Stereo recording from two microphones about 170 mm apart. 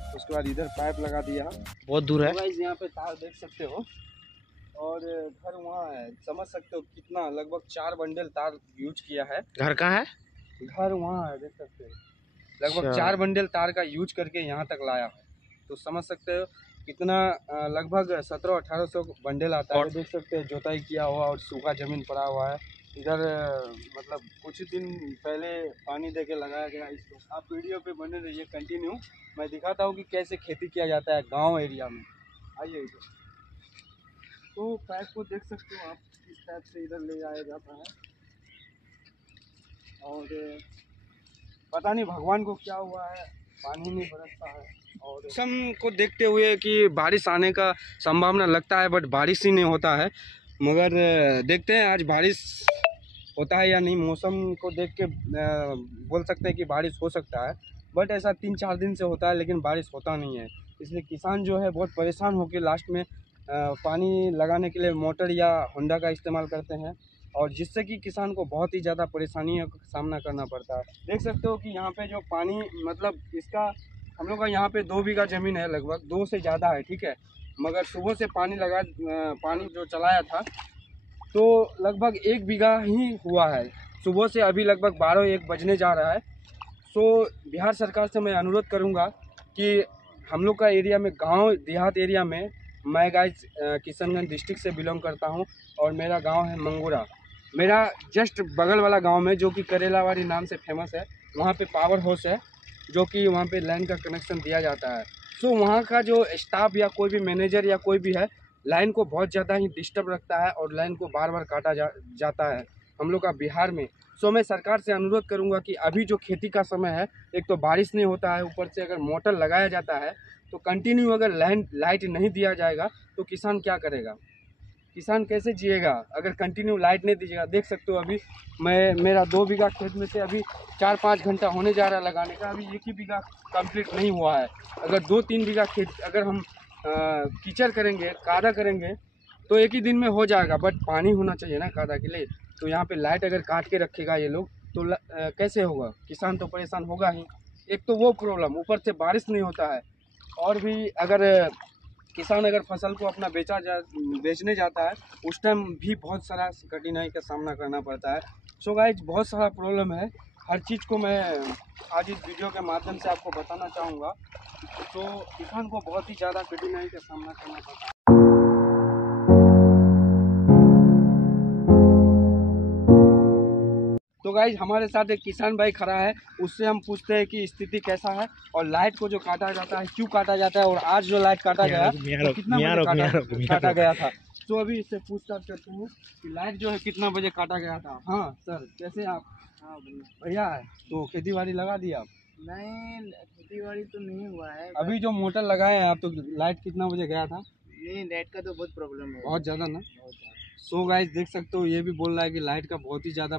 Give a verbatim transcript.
उसके बाद इधर पाइप लगा दिया, बहुत दूर है। गाइस यहाँ पे तार देख सकते हो और घर वहाँ है, समझ सकते हो कितना, लगभग चार बंडल तार यूज किया है। घर कहाँ है? घर वहाँ है, देख सकते हो लगभग चार बंडल तार का यूज करके यहाँ तक लाया है। तो समझ सकते हो कितना, लगभग सत्रह अठारह सौ बंडल आता है। देख सकते हैं जोताई किया हुआ और सूखा जमीन पड़ा हुआ है। इधर मतलब कुछ दिन पहले पानी देके लगाया गया इसको। आप वीडियो पे बने रहिए कंटिन्यू, मैं दिखाता हूँ कि कैसे खेती किया जाता है गांव एरिया में। आइए इधर, तो पाइप को देख सकते हो आप, इस टाइप से इधर ले जाया जाता है। और पता नहीं भगवान को क्या हुआ है, पानी नहीं बरसता है। और मौसम को देखते हुए कि बारिश आने का संभावना लगता है, बट बारिश ही नहीं होता है। मगर देखते हैं आज बारिश होता है या नहीं। मौसम को देख के बोल सकते हैं कि बारिश हो सकता है, बट ऐसा तीन चार दिन से होता है लेकिन बारिश होता नहीं है। इसलिए किसान जो है बहुत परेशान होकर लास्ट में पानी लगाने के लिए मोटर या होंडा का इस्तेमाल करते हैं, और जिससे कि किसान को बहुत ही ज़्यादा परेशानियों का सामना करना पड़ता है। देख सकते हो कि यहाँ पे जो पानी, मतलब इसका हम लोग का यहाँ पे दो बीघा ज़मीन है, लगभग दो से ज़्यादा है, ठीक है। मगर सुबह से पानी लगा पानी जो चलाया था तो लगभग एक बीघा ही हुआ है सुबह से। अभी लगभग बारह एक बजने जा रहा है। सो बिहार सरकार से मैं अनुरोध करूँगा कि हम लोग का एरिया में, गाँव देहात एरिया में, मैं गाइस किशनगंज डिस्ट्रिक्ट से बिलोंग करता हूँ और मेरा गांव है मंगूरा। मेरा जस्ट बगल वाला गांव में, जो कि करेलावाड़ी नाम से फेमस है, वहाँ पे पावर हाउस है, जो कि वहाँ पे लाइन का कनेक्शन दिया जाता है। सो वहाँ का जो स्टाफ या कोई भी मैनेजर या कोई भी है, लाइन को बहुत ज़्यादा ही डिस्टर्ब रखता है और लाइन को बार बार काटा जा, जाता है हम लोग का बिहार में। सो मैं सरकार से अनुरोध करूँगा कि अभी जो खेती का समय है, एक तो बारिश नहीं होता है, ऊपर से अगर मोटर लगाया जाता है तो कंटिन्यू अगर लाइन लाइट नहीं दिया जाएगा तो किसान क्या करेगा, किसान कैसे जिएगा अगर कंटिन्यू लाइट नहीं दीजिएगा। देख सकते हो अभी मैं, मेरा दो बीघा खेत में से अभी चार पाँच घंटा होने जा रहा है लगाने का, अभी एक ही बीघा कंप्लीट नहीं हुआ है। अगर दो तीन बीघा खेत अगर हम कीचड़ करेंगे, कादा करेंगे, तो एक ही दिन में हो जाएगा, बट पानी होना चाहिए ना कादा के लिए। तो यहाँ पे लाइट अगर काट के रखेगा ये लोग तो आ, कैसे होगा, किसान तो परेशान होगा ही। एक तो वो प्रॉब्लम, ऊपर से बारिश नहीं होता है। और भी अगर किसान अगर फसल को अपना बेचा जा बेचने जाता है, उस टाइम भी बहुत सारा कठिनाई का सामना करना पड़ता है। सो गाइस बहुत सारा प्रॉब्लम है, हर चीज़ को मैं आज इस वीडियो के माध्यम से आपको बताना चाहूँगा। तो किसान को बहुत ही ज़्यादा कठिनाई का सामना करना पड़ता है। तो गाइज हमारे साथ एक किसान भाई खड़ा है, उससे हम पूछते हैं कि स्थिति कैसा है और लाइट को जो काटा जाता है क्यों काटा जाता है, और आज जो लाइट काटा गया तो कितना बजे काटा, काटा गया था। तो अभी इससे पूछताछ करते हैं कि लाइट जो है कितना बजे काटा गया था। हाँ सर, कैसे आप? हाँ भैया है, तो खेती बाड़ी लगा दी आप? नहीं, खेती बाड़ी तो नहीं हुआ है। अभी जो मोटर लगाए हैं आप, तो लाइट कितना बजे गया था? नहीं, लाइट का तो बहुत प्रॉब्लम है, बहुत ज़्यादा ना। सो गाइस देख सकते हो, ये भी बोल रहा है कि लाइट का बहुत ही ज़्यादा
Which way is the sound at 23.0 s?
15° right (ahead or behind).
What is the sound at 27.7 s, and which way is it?
Speech, 10° right (ahead or behind).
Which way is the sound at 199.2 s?
20° right (ahead or behind).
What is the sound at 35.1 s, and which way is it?
Speech, 20° right (ahead or behind).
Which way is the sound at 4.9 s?
20° right (ahead or behind).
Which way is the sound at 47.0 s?
20° right (ahead or behind).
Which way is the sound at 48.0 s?
35° right (ahead or behind).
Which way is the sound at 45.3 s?
80° right.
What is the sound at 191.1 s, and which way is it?
A man's voice, 35° right (ahead or behind).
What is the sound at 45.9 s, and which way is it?
Speech, 70° right (ahead or behind).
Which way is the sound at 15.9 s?
15° right (ahead or behind).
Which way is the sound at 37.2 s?
10° right (ahead or behind).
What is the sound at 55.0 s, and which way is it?
Speech, 15° right (ahead or behind).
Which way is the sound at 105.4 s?
20° right (ahead or behind).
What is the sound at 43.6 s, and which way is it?
Speech, 10° right (ahead or behind).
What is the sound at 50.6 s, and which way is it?
Speech, 60° right (ahead or behind).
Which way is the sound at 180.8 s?
25° right (ahead or behind).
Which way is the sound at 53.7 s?
45° right (ahead or behind).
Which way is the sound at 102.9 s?
25° right (ahead or behind).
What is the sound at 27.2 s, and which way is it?
Speech, 25° right (ahead or behind).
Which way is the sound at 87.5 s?
15° right (ahead or behind).